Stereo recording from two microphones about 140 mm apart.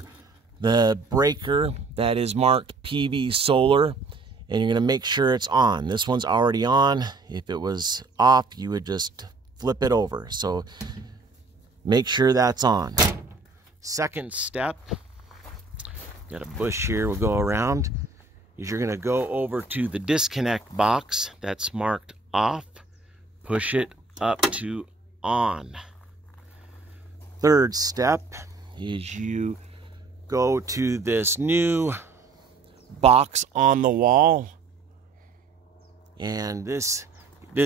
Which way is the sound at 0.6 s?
30° right (ahead or behind).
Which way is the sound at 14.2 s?
10° right (ahead or behind).